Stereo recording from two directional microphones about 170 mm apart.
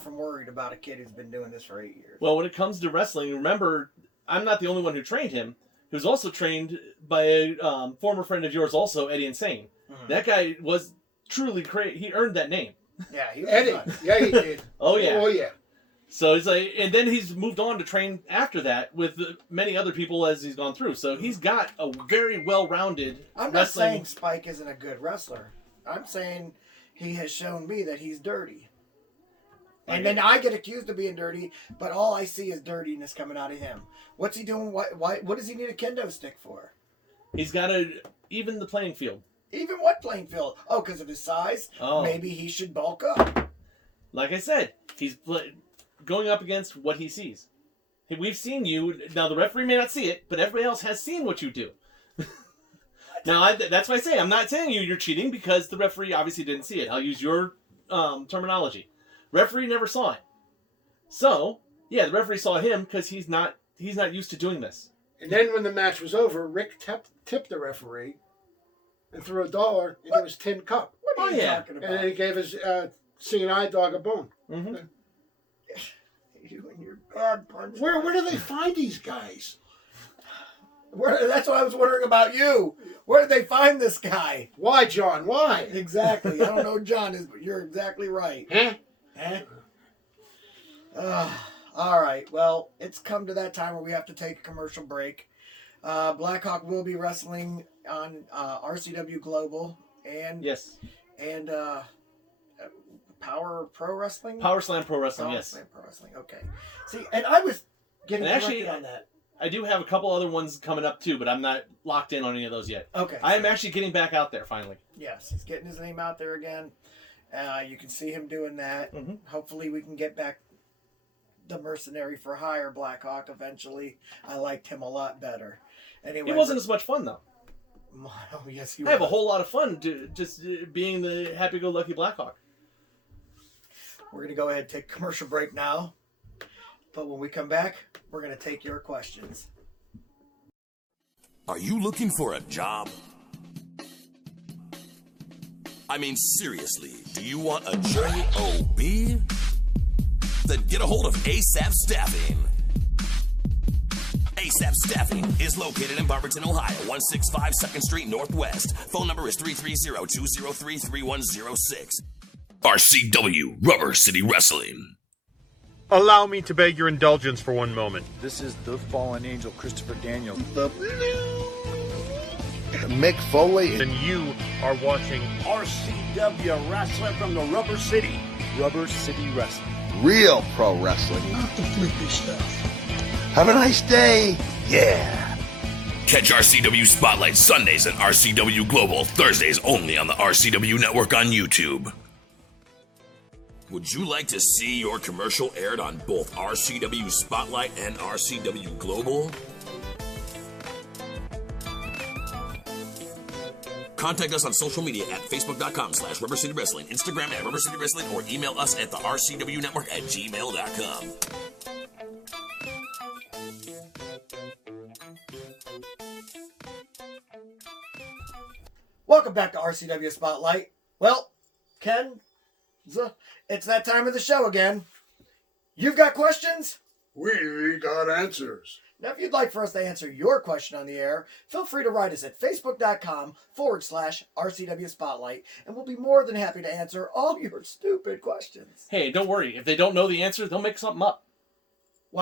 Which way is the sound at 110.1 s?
35° left (ahead or behind).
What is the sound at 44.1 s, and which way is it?
Speech, 35° left (ahead or behind).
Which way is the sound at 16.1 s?
35° left (ahead or behind).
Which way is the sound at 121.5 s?
30° right (ahead or behind).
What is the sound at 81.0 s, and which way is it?
Speech, 30° right (ahead or behind).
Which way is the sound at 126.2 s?
35° left (ahead or behind).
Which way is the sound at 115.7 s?
30° right (ahead or behind).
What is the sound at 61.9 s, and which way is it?
Speech, 35° left (ahead or behind).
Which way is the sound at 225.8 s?
25° right (ahead or behind).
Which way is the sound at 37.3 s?
35° left (ahead or behind).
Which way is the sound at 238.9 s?
35° left (ahead or behind).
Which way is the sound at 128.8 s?
35° left (ahead or behind).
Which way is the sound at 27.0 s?
30° right (ahead or behind).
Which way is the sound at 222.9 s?
25° right (ahead or behind).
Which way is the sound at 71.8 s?
5° left (ahead or behind).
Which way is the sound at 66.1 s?
5° left (ahead or behind).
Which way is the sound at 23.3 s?
30° right (ahead or behind).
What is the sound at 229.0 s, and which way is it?
Speech, 25° right (ahead or behind).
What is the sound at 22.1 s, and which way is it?
Speech, 35° left (ahead or behind).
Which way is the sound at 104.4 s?
35° left (ahead or behind).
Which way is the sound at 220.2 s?
25° right (ahead or behind).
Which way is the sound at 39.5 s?
30° right (ahead or behind).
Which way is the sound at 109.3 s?
35° left (ahead or behind).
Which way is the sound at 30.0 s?
30° right (ahead or behind).